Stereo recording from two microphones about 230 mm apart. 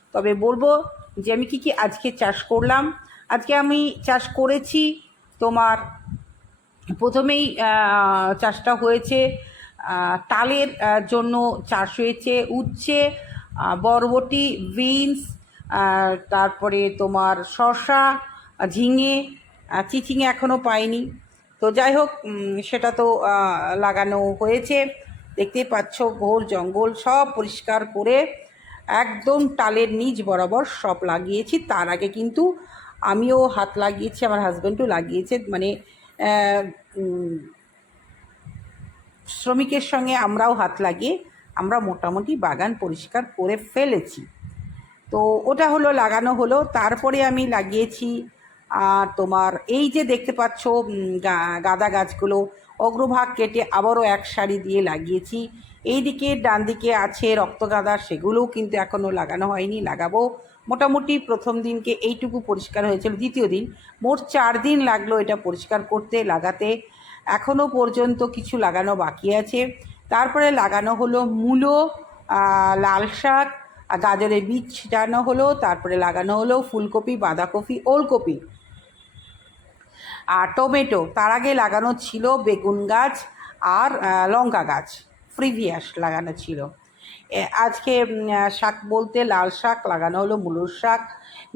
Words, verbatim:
তবে বলবো যে আমি কী কী আজকে চাষ করলাম। আজকে আমি চাষ করেছি তোমার প্রথমেই চাষটা হয়েছে তালের জন্য চাষ হয়েছে উচ্ছে, বরবটি, বিনস, তারপরে তোমার শসা, ঝিঙে, চিচিঙে এখনও পাইনি, তো যাই হোক সেটা তো লাগানো হয়েছে। দেখতেই পাচ্ছ ঘোর জঙ্গল সব পরিষ্কার করে একদম টালের নিচ বরাবর সব লাগিয়েছি। তার আগে কিন্তু আমিও হাত লাগিয়েছি, আমার হাজব্যান্ডও লাগিয়েছে, মানে শ্রমিকের সঙ্গে আমরাও হাত লাগিয়ে আমরা মোটামুটি বাগান পরিষ্কার করে ফেলেছি। তো ওটা হলো লাগানো হলো। তারপরে আমি লাগিয়েছি আর তোমার এই যে দেখতে পাচ্ছ গাঁদা গাছগুলো অগ্রভাগ কেটে আবারও এক সারি দিয়ে লাগিয়েছি। এই দিকে ডান দিকে আছে রক্তগাঁদা, সেগুলোও কিন্তু এখনও লাগানো হয়নি, লাগাবো। মোটামুটি প্রথম দিনকে এইটুকু পরিষ্কার হয়েছিল, দ্বিতীয় দিন মোট চার দিন লাগলো এটা পরিষ্কার করতে লাগাতে। এখনও পর্যন্ত কিছু লাগানো বাকি আছে। তারপরে লাগানো হলো মূলো, লাল শাক, গাজরের বীজ ছিটানো হলো। তারপরে লাগানো হলো ফুলকপি, বাঁধাকপি, ওলকপি আর টমেটো। তার আগে লাগানো ছিল বেগুন গাছ আর লঙ্কা গাছ, প্রিভিয়াস লাগানো ছিল। আজকে শাক বলতে লাল শাক লাগানো হলো, মূলোর শাক,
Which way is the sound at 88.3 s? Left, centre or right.
Centre.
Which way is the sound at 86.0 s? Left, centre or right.
Centre.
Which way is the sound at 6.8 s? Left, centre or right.
Centre.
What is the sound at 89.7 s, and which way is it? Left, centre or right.
A woman's voice, centre.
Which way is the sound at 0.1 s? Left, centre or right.
Centre.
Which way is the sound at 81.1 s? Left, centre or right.
Centre.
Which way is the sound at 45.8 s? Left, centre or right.
Centre.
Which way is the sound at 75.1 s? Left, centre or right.
Centre.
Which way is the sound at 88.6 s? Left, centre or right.
Centre.